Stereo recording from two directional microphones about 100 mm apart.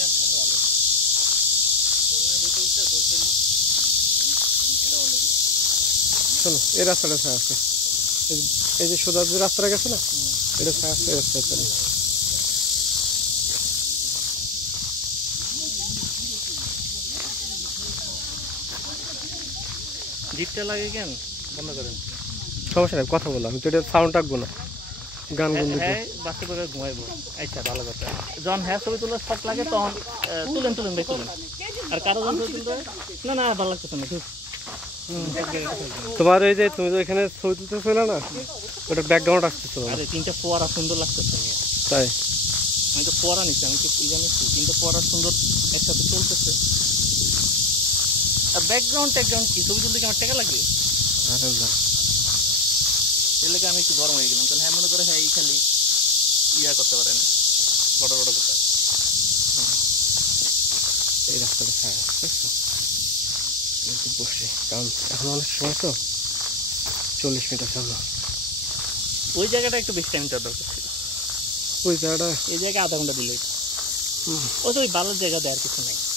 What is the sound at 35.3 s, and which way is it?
Speech, 5° right (ahead or behind).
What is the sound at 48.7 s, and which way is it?
Speech, 30° right (ahead or behind).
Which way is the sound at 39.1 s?
10° right (ahead or behind).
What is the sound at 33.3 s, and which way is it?
Speech, 90° right.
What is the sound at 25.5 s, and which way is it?
Speech, 20° right (ahead or behind).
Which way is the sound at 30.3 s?
40° right (ahead or behind).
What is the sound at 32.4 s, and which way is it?
Speech, 60° right (ahead or behind).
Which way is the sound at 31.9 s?
75° right (ahead or behind).